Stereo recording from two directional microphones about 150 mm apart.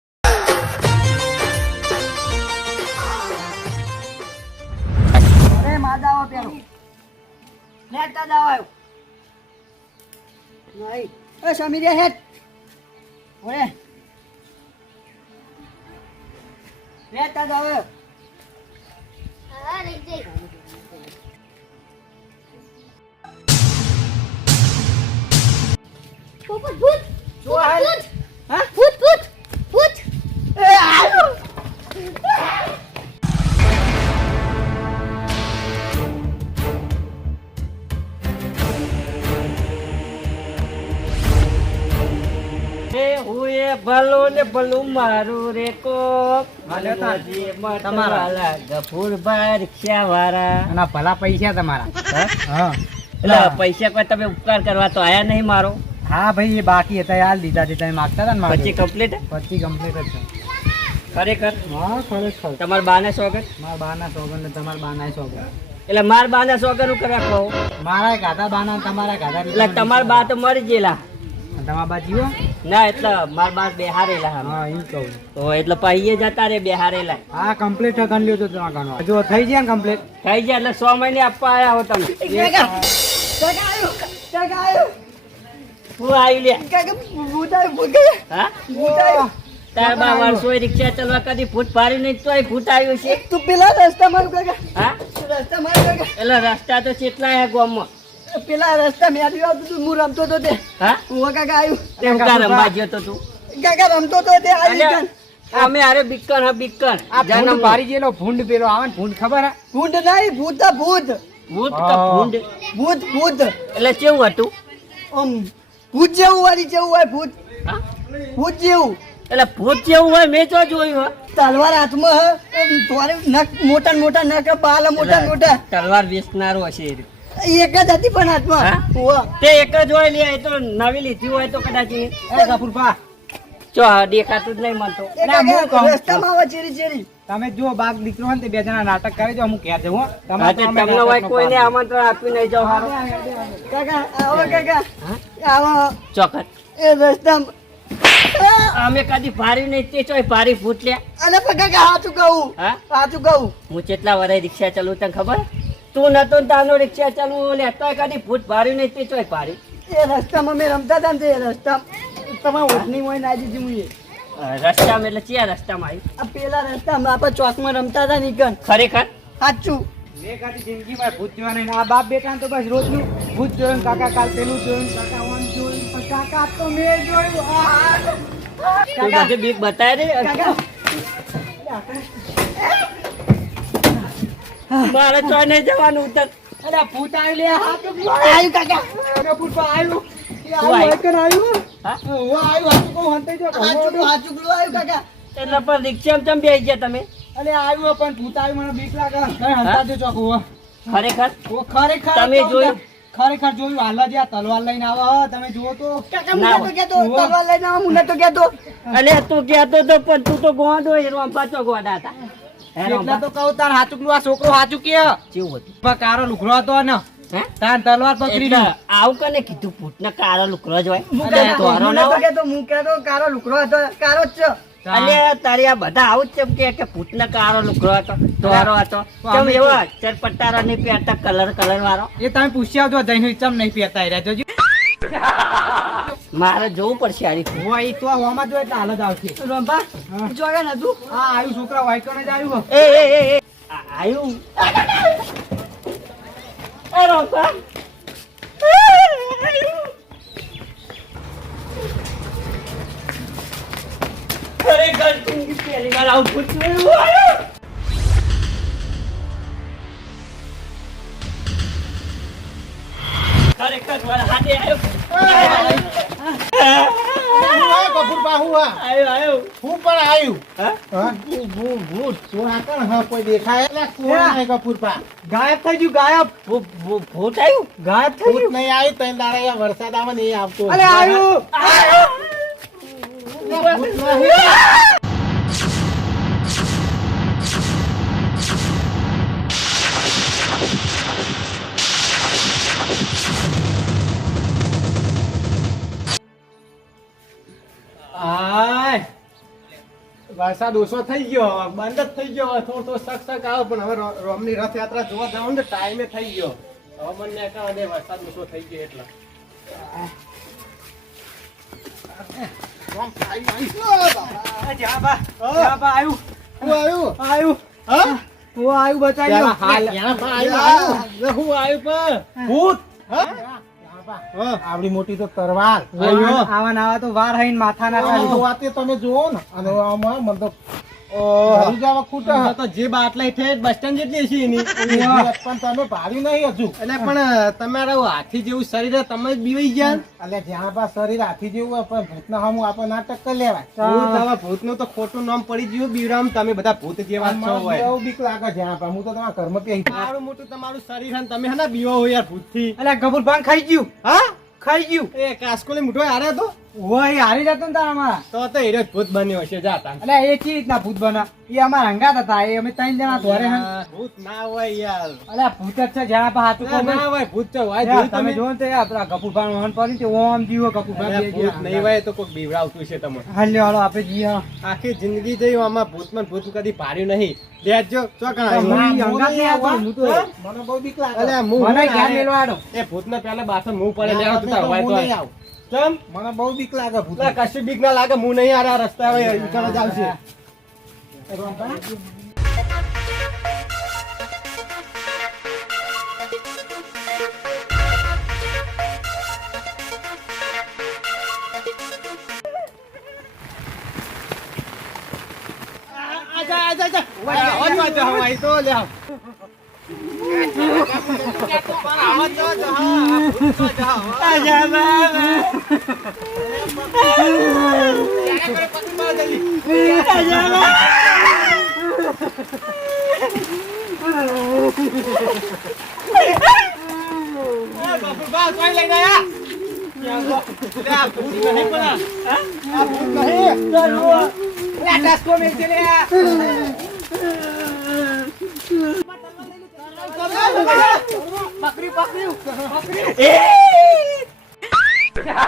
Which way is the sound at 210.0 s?
60° right (ahead or behind).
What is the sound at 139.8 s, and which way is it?
Speech, 55° left (ahead or behind).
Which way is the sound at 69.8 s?
45° left (ahead or behind).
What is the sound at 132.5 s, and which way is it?
Speech, 5° right (ahead or behind).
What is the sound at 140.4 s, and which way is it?
Speech, 30° left (ahead or behind).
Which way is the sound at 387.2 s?
5° left (ahead or behind).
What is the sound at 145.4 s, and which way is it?
Speech, 20° left (ahead or behind).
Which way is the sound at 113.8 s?
10° right (ahead or behind).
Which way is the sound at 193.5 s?
45° left (ahead or behind).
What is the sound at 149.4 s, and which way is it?
Speech, 5° right (ahead or behind).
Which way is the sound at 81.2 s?
35° left (ahead or behind).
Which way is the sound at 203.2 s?
35° left (ahead or behind).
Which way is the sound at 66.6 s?
10° left (ahead or behind).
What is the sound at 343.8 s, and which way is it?
Speech, 10° right (ahead or behind).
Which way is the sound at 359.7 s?
5° right (ahead or behind).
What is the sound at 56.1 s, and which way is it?
Speech, 10° right (ahead or behind).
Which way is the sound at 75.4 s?
45° left (ahead or behind).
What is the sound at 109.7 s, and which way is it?
A man's voice, 20° left (ahead or behind).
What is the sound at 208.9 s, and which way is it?
Speech, 30° right (ahead or behind).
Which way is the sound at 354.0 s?
15° left (ahead or behind).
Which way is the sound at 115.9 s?
15° left (ahead or behind).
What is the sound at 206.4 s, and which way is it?
A man's voice, 40° left (ahead or behind).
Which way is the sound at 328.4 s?
10° left (ahead or behind).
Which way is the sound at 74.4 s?
10° left (ahead or behind).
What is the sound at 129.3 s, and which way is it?
A man's voice, centre (ahead or behind).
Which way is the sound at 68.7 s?
35° left (ahead or behind).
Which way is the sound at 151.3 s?
20° left (ahead or behind).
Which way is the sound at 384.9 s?
20° left (ahead or behind).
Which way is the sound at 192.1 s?
45° left (ahead or behind).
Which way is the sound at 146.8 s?
25° left (ahead or behind).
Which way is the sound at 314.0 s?
Centre (ahead or behind).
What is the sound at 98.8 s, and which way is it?
Speech, 5° left (ahead or behind).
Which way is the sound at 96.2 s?
Centre (ahead or behind).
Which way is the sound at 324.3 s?
Centre (ahead or behind).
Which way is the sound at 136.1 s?
20° left (ahead or behind).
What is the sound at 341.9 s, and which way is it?
Speech, 15° left (ahead or behind).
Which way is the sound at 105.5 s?
20° right (ahead or behind).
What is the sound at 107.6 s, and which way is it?
Speech, 5° left (ahead or behind).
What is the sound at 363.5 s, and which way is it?
Speech, 5° left (ahead or behind).